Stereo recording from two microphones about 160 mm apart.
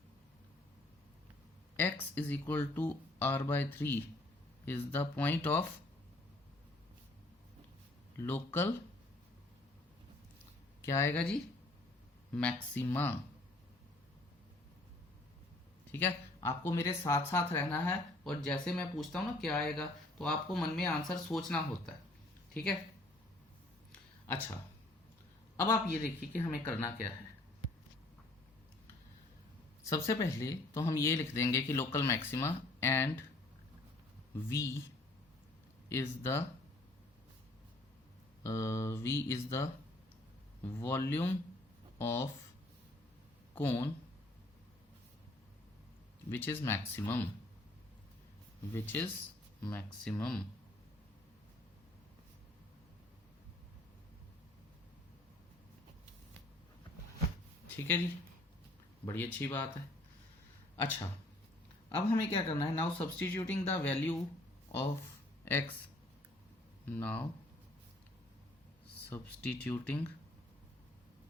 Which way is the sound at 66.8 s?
10° left (ahead or behind).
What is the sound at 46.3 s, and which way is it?
Speech, 10° left (ahead or behind).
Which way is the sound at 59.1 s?
10° left (ahead or behind).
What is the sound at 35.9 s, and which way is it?
Speech, 15° left (ahead or behind).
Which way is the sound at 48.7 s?
15° left (ahead or behind).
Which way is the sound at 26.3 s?
10° left (ahead or behind).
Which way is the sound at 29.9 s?
20° left (ahead or behind).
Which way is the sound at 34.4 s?
20° left (ahead or behind).